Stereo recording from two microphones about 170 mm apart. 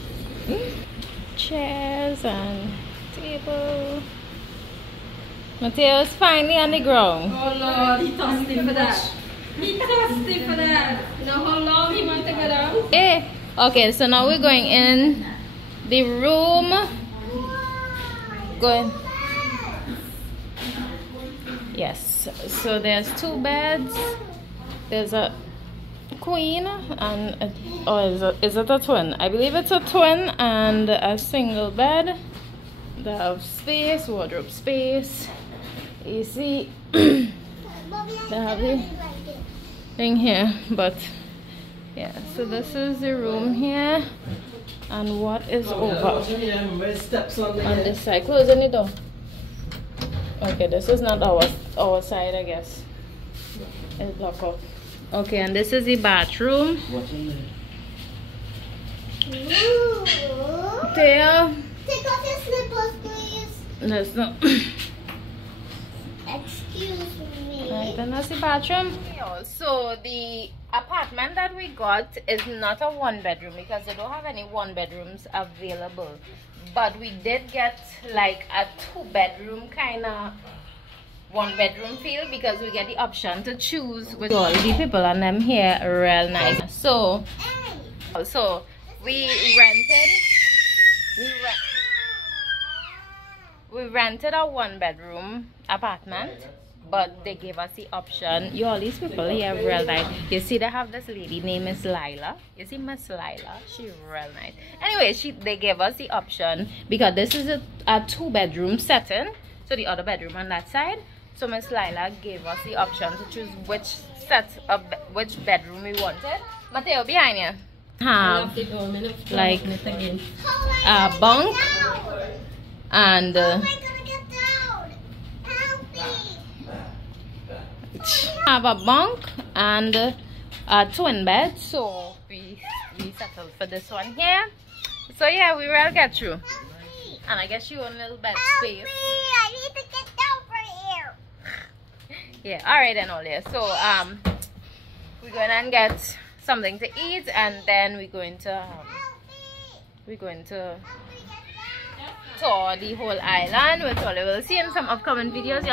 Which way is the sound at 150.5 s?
15° right (ahead or behind).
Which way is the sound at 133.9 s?
15° right (ahead or behind).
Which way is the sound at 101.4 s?
15° right (ahead or behind).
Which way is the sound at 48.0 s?
30° left (ahead or behind).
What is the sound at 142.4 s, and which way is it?
A woman's voice, 10° right (ahead or behind).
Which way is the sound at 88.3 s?
15° right (ahead or behind).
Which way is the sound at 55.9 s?
10° right (ahead or behind).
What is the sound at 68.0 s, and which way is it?
A woman's voice, 15° left (ahead or behind).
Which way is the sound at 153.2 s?
5° right (ahead or behind).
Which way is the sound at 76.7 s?
20° right (ahead or behind).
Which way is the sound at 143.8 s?
10° right (ahead or behind).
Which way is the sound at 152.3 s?
15° right (ahead or behind).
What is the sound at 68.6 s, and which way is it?
A woman's voice, 10° right (ahead or behind).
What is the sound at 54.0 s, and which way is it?
A woman's voice, 40° left (ahead or behind).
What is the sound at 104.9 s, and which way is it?
A woman's voice, 10° right (ahead or behind).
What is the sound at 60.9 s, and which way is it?
A woman's voice, 40° left (ahead or behind).